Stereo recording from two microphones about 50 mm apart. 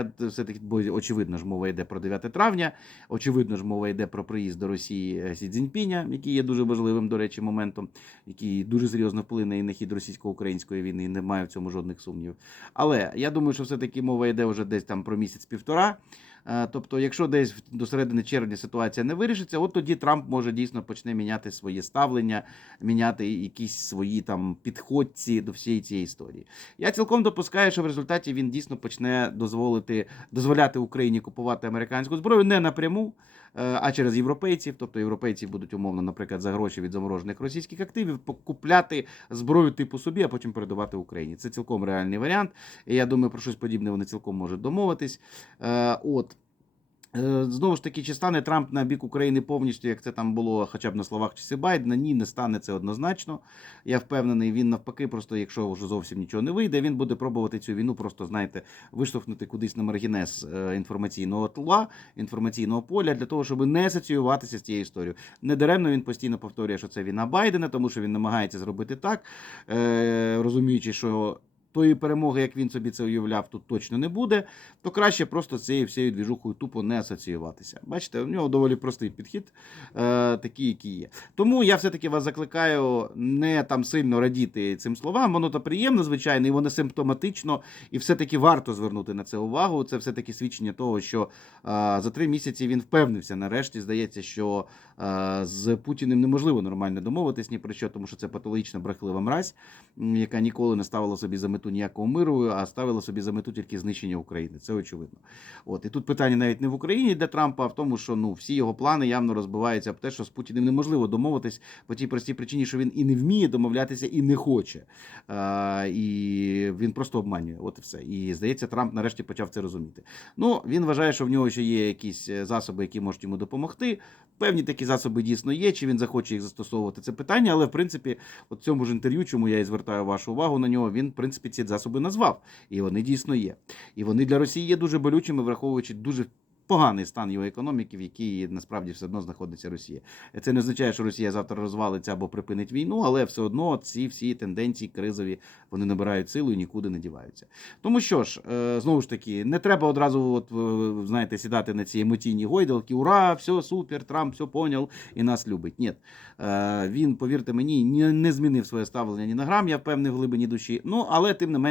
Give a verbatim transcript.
все-таки, бо очевидно ж мова йде про дев'яте травня, очевидно ж мова йде про приїзд до Росії Сі Цзіньпіня, який є дуже важливим, до речі, моментом, який дуже серйозно вплине і на хід російсько-української війни, немає в цьому жодних сумнівів. Але я думаю, що все-таки мова йде вже десь там про місяць-півтора. Тобто, якщо десь до середини червня ситуація не вирішиться, от тоді Трамп може дійсно почне міняти своє ставлення, міняти якісь свої там підходці до всієї цієї історії. Я цілком допускаю, що в результаті він дійсно почне дозволити, дозволяти Україні купувати американську зброю не напряму, а через європейців. Тобто європейці будуть умовно, наприклад, за гроші від заморожених російських активів купляти зброю типу собі, а потім передавати Україні. Це цілком реальний варіант. І я думаю, про щось подібне вони цілком можуть домовитись. От. Знову ж таки, чи стане Трамп на бік України повністю, як це там було хоча б на словах часи Байдена? Ні, не стане, це однозначно. Я впевнений, він навпаки, просто якщо вже зовсім нічого не вийде, він буде пробувати цю війну просто, знаєте, виштовхнути кудись на маргінез інформаційного тла, інформаційного поля, для того, щоб не асоціюватися з цією історією. Недаремно він постійно повторює, що це війна Байдена, тому що він намагається зробити так, розуміючи, що тої перемоги, як він собі це уявляв, тут точно не буде, то краще просто з цією всією двіжухою тупо не асоціюватися. Бачите, у нього доволі простий підхід, е, такий, який є. Тому я все-таки вас закликаю не там сильно радіти цим словам, воно то приємно, звичайно, і воно симптоматично, і все-таки варто звернути на це увагу. Це все-таки свідчення того, що е, за три місяці він впевнився, нарешті, здається, що е, з Путіним неможливо нормально домовитись ні про що, тому що це патологічна брехлива мразь, яка ніколи не ставила собі за мету ніякого миру, а ставила собі за мету тільки знищення України. Це очевидно. От. І тут питання навіть не в Україні для Трампа, а в тому, що ну, всі його плани явно розбиваються об те, що з Путіним неможливо домовитись по тій простій причині, що він і не вміє домовлятися, і не хоче. А, і він просто обманює. От і все. І, здається, Трамп нарешті почав це розуміти. Ну, він вважає, що в нього ще є якісь засоби, які можуть йому допомогти. Певні такі засоби дійсно є, чи він захоче їх застосовувати, це питання, але, в принципі, от в цьому ж інтерв'ю, чому я і звертаю вашу увагу на нього, він, в принципі, ці засоби назвав. І вони дійсно є. І вони для Росії є дуже болючими, враховуючи дуже поганий стан його економіки, в якій насправді все одно знаходиться Росія. Це не означає, що Росія завтра розвалиться або припинить війну, але все одно ці всі тенденції кризові, вони набирають силу і нікуди не діваються. Тому що ж, знову ж таки, не треба одразу, от, знаєте, сідати на ці емоційні гойдалки, ура, все, супер, Трамп все поняв і нас любить. Ні. Він, повірте мені, не змінив своє ставлення ні на грам, я впевнений в глибині душі, ну, але тим не менше,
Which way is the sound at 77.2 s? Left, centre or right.
Left.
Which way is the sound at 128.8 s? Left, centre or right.
Left.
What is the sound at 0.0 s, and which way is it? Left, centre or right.
Speech, left.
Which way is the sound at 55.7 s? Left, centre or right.
Left.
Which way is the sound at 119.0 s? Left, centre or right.
Left.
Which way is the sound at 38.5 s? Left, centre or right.
Left.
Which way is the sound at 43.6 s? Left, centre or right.
Left.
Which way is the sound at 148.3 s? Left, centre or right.
Centre.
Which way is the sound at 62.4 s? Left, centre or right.
Left.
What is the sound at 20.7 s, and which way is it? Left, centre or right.
Speech, centre.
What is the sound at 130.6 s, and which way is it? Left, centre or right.
Speech, left.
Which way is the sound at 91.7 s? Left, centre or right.
Left.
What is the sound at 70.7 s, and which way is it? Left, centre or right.
Speech, left.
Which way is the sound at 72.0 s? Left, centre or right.
Centre.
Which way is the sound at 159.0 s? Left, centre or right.
Centre.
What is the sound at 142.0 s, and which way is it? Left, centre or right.
Speech, left.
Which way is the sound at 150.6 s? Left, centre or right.
Left.